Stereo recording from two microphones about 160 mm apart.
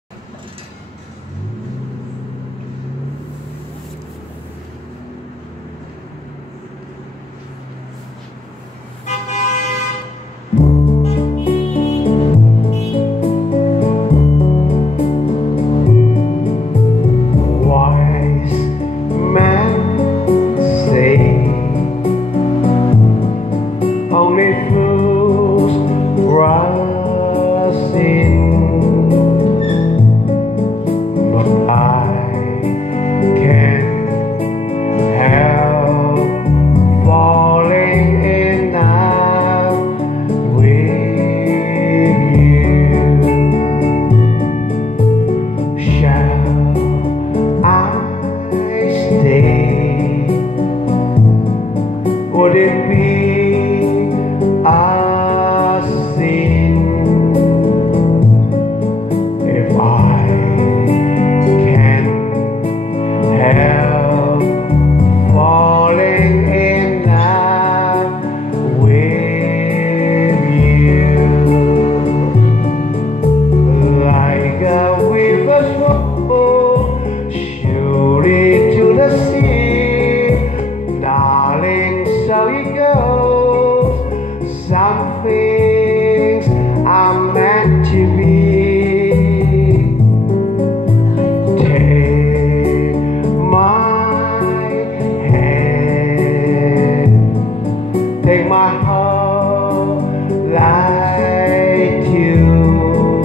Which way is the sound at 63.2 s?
40° left (ahead or behind).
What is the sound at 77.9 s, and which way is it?
Music, 40° left (ahead or behind).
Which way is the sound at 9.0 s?
50° left (ahead or behind).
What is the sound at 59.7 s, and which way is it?
Music, 40° left (ahead or behind).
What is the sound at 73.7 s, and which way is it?
Music, 45° left (ahead or behind).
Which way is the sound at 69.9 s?
40° left (ahead or behind).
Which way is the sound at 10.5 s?
40° left (ahead or behind).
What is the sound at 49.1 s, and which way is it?
Music, 40° left (ahead or behind).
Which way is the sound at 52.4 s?
45° left (ahead or behind).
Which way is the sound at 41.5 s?
40° left (ahead or behind).